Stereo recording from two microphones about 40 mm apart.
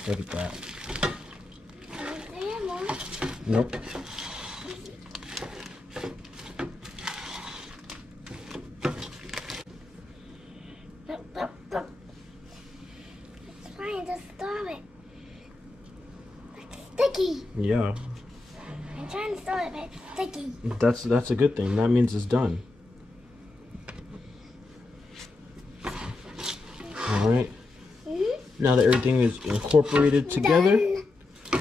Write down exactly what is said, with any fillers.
Look at that. Nope. Look, look, look. It's trying to stop it. It's sticky. Yeah. I'm trying to stop it, but it's sticky. That's that's a good thing. That means it's done. All right. Mm-hmm. Now that everything is incorporated together. Done.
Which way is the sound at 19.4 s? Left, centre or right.
Centre.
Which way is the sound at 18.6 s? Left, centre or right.
Right.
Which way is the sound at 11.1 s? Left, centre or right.
Centre.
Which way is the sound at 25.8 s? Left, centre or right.
Centre.